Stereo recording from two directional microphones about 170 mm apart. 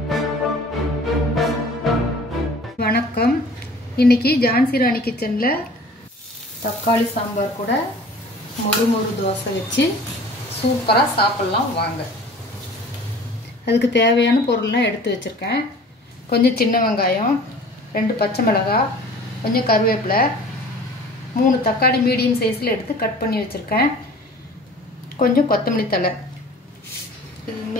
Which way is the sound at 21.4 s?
65° left (ahead or behind).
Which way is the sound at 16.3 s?
65° left (ahead or behind).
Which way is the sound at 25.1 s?
60° left (ahead or behind).